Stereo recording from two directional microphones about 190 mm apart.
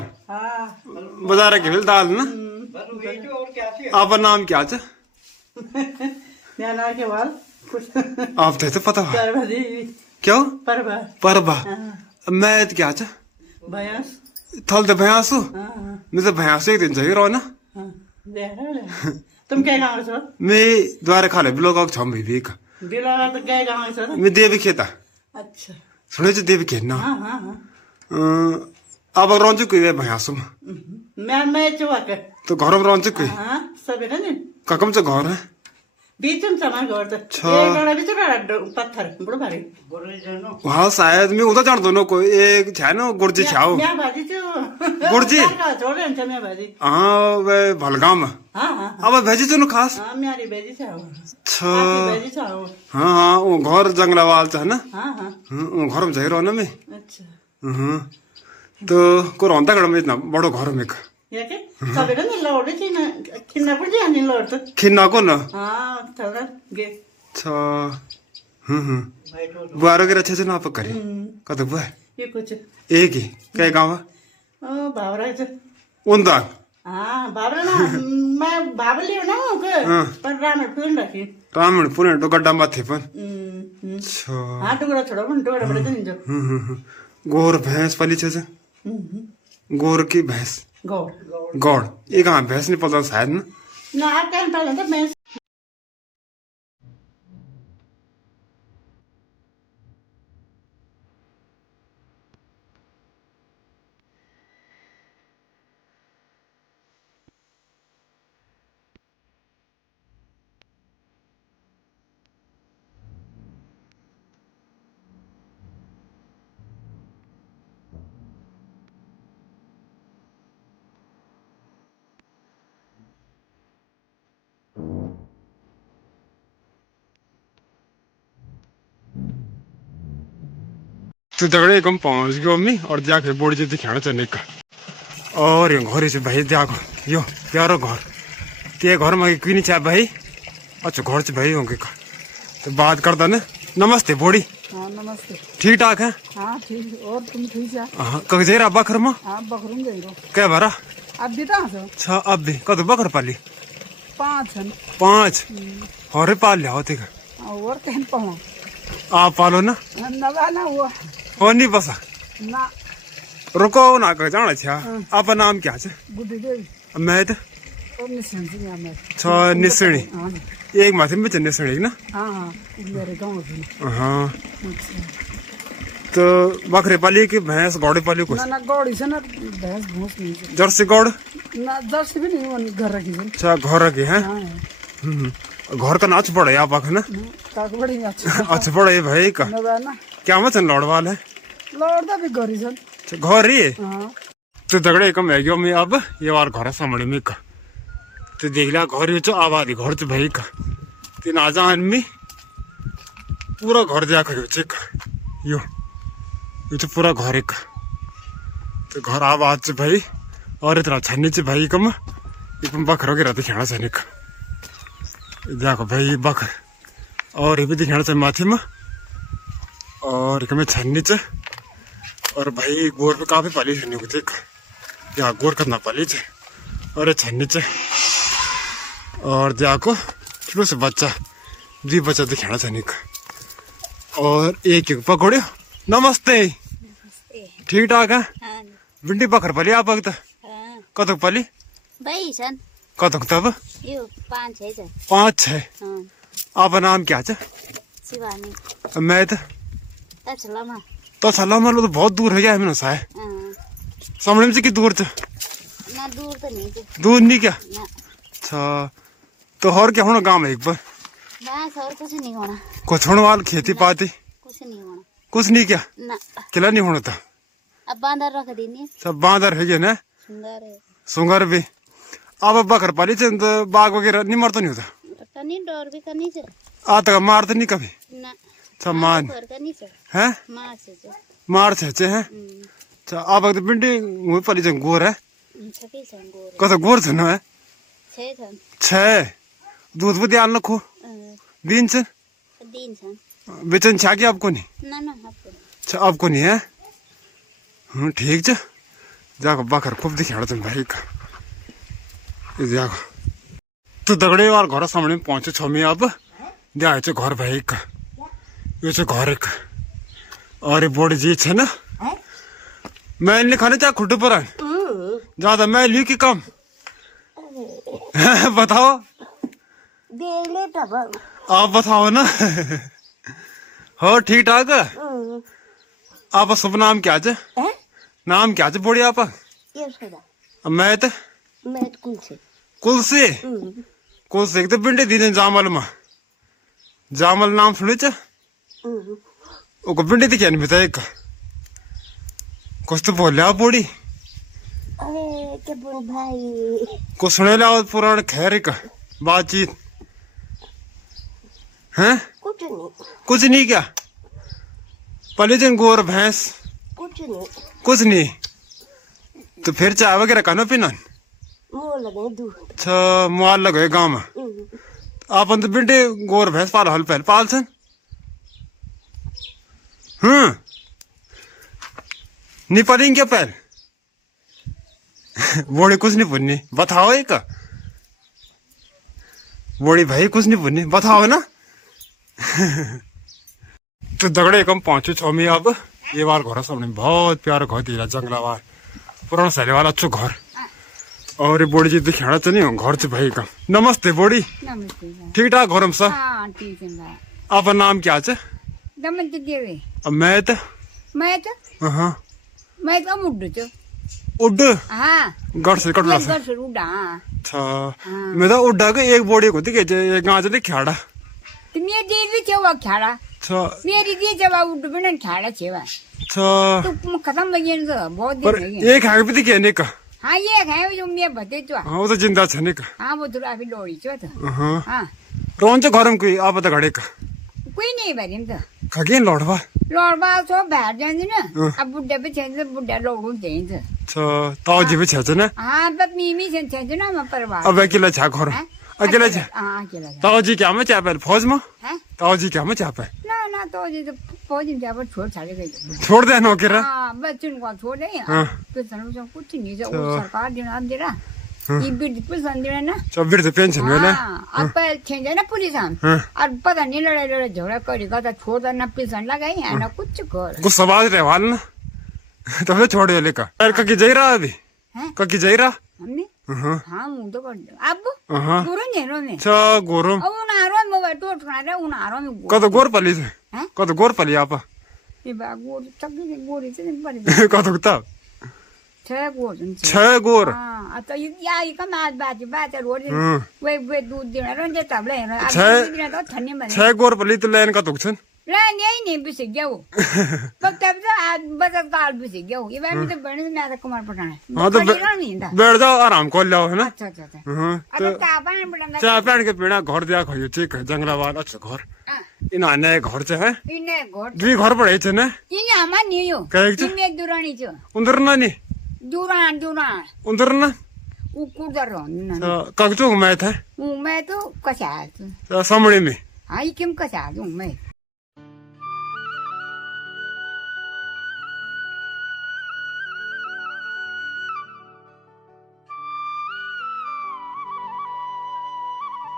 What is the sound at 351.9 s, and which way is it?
Speech, 10° right (ahead or behind).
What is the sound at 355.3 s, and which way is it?
Speech, 10° right (ahead or behind).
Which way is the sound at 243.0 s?
10° right (ahead or behind).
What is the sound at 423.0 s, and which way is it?
Speech, 25° right (ahead or behind).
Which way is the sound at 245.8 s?
25° right (ahead or behind).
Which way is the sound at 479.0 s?
25° right (ahead or behind).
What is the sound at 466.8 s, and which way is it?
A child's voice, 25° right (ahead or behind).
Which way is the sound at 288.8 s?
15° right (ahead or behind).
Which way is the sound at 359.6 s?
15° right (ahead or behind).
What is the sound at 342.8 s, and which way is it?
A man's voice, 10° right (ahead or behind).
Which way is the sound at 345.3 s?
25° right (ahead or behind).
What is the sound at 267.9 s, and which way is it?
A woman's voice, 25° right (ahead or behind).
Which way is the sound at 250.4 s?
25° right (ahead or behind).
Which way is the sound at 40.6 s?
15° right (ahead or behind).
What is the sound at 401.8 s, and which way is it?
Speech, 10° right (ahead or behind).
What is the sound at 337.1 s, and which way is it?
A man's voice, 10° right (ahead or behind).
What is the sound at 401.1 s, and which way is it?
A woman's voice, 25° right (ahead or behind).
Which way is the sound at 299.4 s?
15° right (ahead or behind).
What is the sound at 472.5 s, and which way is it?
A child's voice, 15° right (ahead or behind).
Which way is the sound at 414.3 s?
25° right (ahead or behind).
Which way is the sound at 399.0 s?
25° right (ahead or behind).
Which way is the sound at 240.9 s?
10° right (ahead or behind).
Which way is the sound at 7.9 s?
20° right (ahead or behind).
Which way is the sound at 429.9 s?
25° right (ahead or behind).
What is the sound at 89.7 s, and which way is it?
Speech, 15° right (ahead or behind).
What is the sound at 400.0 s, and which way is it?
Speech, 10° right (ahead or behind).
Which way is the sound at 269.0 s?
15° right (ahead or behind).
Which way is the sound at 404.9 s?
25° right (ahead or behind).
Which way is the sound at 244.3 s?
25° right (ahead or behind).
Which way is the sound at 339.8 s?
10° right (ahead or behind).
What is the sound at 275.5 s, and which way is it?
A woman's voice, 25° right (ahead or behind).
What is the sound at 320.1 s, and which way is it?
A child's voice, 30° right (ahead or behind).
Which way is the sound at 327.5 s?
30° right (ahead or behind).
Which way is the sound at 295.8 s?
15° right (ahead or behind).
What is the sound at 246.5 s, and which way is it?
Speech, 10° right (ahead or behind).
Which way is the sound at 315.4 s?
10° right (ahead or behind).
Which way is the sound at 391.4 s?
10° right (ahead or behind).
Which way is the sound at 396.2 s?
25° right (ahead or behind).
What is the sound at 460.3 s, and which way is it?
Speech, 15° right (ahead or behind).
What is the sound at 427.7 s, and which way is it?
A woman's voice, 25° right (ahead or behind).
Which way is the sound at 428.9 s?
15° right (ahead or behind).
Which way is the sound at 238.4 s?
30° right (ahead or behind).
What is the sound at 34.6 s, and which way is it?
Speech, 15° right (ahead or behind).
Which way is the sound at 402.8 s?
25° right (ahead or behind).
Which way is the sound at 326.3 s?
10° right (ahead or behind).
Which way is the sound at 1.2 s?
10° right (ahead or behind).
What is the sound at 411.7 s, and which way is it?
A woman's voice, 25° right (ahead or behind).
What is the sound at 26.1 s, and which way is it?
Speech, 15° right (ahead or behind).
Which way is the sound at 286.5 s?
15° right (ahead or behind).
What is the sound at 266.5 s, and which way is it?
Speech, 15° right (ahead or behind).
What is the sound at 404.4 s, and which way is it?
Speech, 10° right (ahead or behind).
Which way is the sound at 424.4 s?
5° right (ahead or behind).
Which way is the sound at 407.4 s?
10° right (ahead or behind).